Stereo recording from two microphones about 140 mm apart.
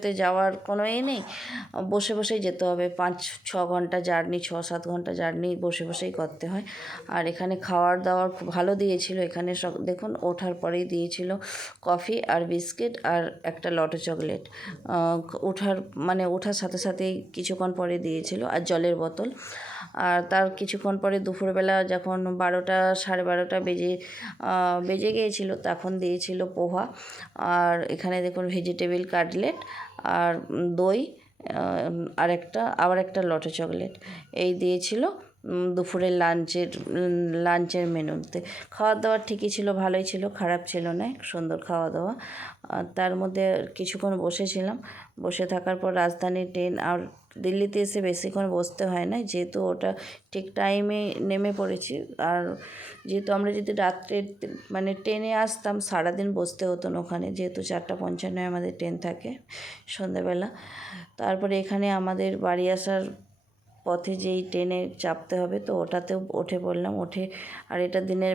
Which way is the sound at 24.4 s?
5° right (ahead or behind).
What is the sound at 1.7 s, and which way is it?
Speech, centre (ahead or behind).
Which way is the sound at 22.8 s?
5° left (ahead or behind).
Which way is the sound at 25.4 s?
Centre (ahead or behind).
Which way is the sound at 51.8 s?
15° right (ahead or behind).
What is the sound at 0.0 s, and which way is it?
Speech, 5° left (ahead or behind).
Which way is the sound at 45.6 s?
5° right (ahead or behind).